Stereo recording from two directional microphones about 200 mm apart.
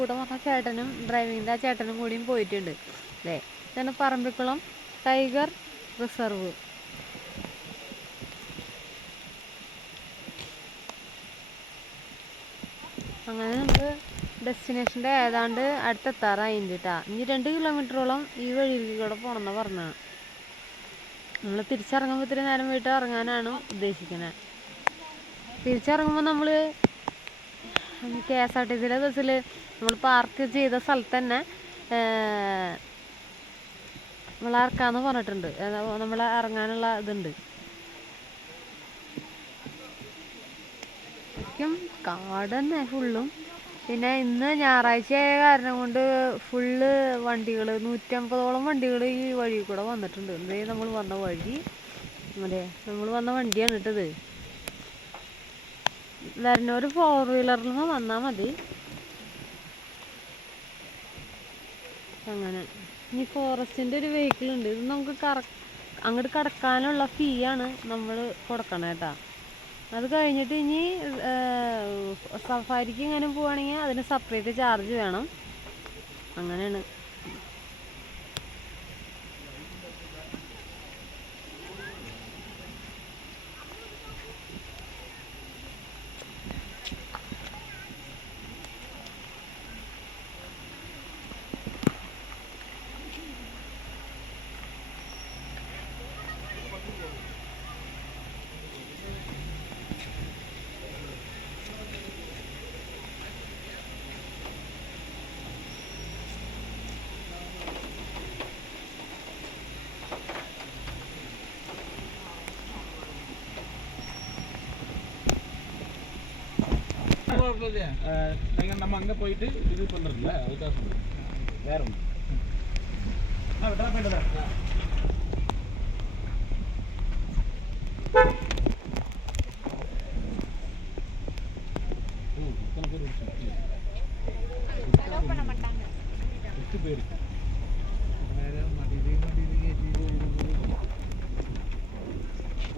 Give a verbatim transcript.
കൂടെ വന്ന ചേട്ടനും ഡ്രൈവിങ്ങിൻ്റെ ആ ചേട്ടനും കൂടിയും പോയിട്ടുണ്ട്. അല്ലേ, ഇതാണ് പറമ്പിക്കുളം ടൈഗർ റിസർവ്. അങ്ങനെ നമുക്ക് ഡെസ്റ്റിനേഷൻ്റെ ഏതാണ്ട് അടുത്തെത്താറായിട്ടുണ്ട് കേട്ടോ. ഇനി രണ്ട് കിലോമീറ്ററോളം ഈ വഴിയിൽ കൂടെ പോകണമെന്ന് പറഞ്ഞാണ്. നമ്മൾ തിരിച്ചിറങ്ങുമ്പോൾ ഇത്തിരി നേരം വീട്ടിൽ ഇറങ്ങാനാണ് ഉദ്ദേശിക്കുന്നത്. തിരിച്ചിറങ്ങുമ്പോൾ നമ്മൾ കെ എസ് ആർ ടി സിയിലെ ബസ്സിൽ നമ്മൾ പാർക്ക് ചെയ്ത സ്ഥലത്ത് തന്നെ നമ്മൾ ഇറക്കാമെന്ന് പറഞ്ഞിട്ടുണ്ട്. നമ്മൾ ഇറങ്ങാനുള്ള ഇതുണ്ട്. ശരിക്കും കാട് തന്നെ ഫുള്ളും. പിന്നെ ഇന്ന് ഞായറാഴ്ച ആയ കാരണം കൊണ്ട് ഫുള്ള് വണ്ടികൾ, നൂറ്റമ്പതോളം വണ്ടികൾ ഈ വഴി കൂടെ വന്നിട്ടുണ്ട്. ഇതേ നമ്മൾ വന്ന വഴി, അതെ നമ്മൾ വന്ന വണ്ടിയാണ് ഇട്ടത്. വരുന്നവർ ഫോർ വീലറിൽ നിന്ന് വന്നാൽ മതി. അങ്ങനെ ഇനി ഫോറസ്റ്റിൻ്റെ ഒരു വെഹിക്കിൾ ഉണ്ട്. ഇത് നമുക്ക് കറ അങ്ങോട്ട് കടക്കാനുള്ള ഫീ ആണ് നമ്മൾ കൊടുക്കണം കേട്ടോ. അത് കഴിഞ്ഞിട്ട് ഇനി സഫാരിക്ക് ഇങ്ങനെ പോവുകയാണെങ്കിൽ അതിന് സെപ്പറേറ്റ് ചാർജ് വേണം. അങ്ങനെയാണ്. நம்ம அங்கே போயிட்டு இது பண்ணுறதுல அதுக்காக சொல்லுங்கள். வேற ஒன்று ஆ விட்டா போயிட்டு தான் ஓ இத்தனை பேர் பண்ண மாட்டாங்க. எட்டு பேர் வேற மடிவே மடிவே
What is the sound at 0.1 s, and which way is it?
Speech, 10° left (ahead or behind).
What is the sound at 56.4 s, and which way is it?
Speech, 10° left (ahead or behind).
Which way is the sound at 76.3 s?
5° left (ahead or behind).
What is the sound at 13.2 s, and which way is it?
Speech, 5° left (ahead or behind).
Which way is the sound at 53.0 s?
Centre (ahead or behind).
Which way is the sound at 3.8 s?
Centre (ahead or behind).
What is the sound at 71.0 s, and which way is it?
Speech, 15° left (ahead or behind).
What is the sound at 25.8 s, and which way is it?
Speech, centre (ahead or behind).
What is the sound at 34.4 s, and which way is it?
Speech, 5° left (ahead or behind).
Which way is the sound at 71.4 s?
10° left (ahead or behind).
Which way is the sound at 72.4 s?
15° left (ahead or behind).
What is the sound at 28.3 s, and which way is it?
Speech, 5° left (ahead or behind).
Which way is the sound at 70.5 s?
35° left (ahead or behind).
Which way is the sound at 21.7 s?
10° left (ahead or behind).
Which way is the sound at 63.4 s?
20° left (ahead or behind).